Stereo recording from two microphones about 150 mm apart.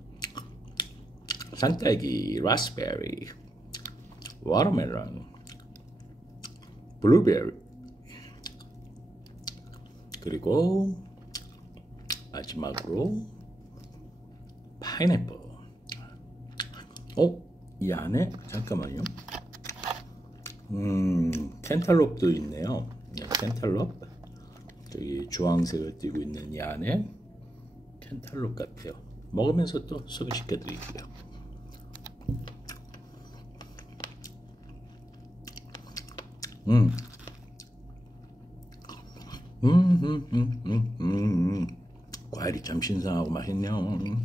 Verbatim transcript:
산딸기, raspberry, watermelon, blueberry, 그리고 마지막으로 파인애플. 어? 이 안에 잠깐만요. 음, 캔탈롭도 있네요. 네, 캔탈롭. 저기 주황색을 띠고 있는 이 안에 캔탈롭 같아요. 먹으면서 또 소개시켜 드릴게요. 음. 음, 음, 음, 음, 음. 과일이 참 신선하고 맛있네요.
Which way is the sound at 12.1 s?
25° left (ahead or behind).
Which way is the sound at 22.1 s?
20° left (ahead or behind).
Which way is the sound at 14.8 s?
25° left (ahead or behind).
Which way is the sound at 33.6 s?
25° left (ahead or behind).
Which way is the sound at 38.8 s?
25° left (ahead or behind).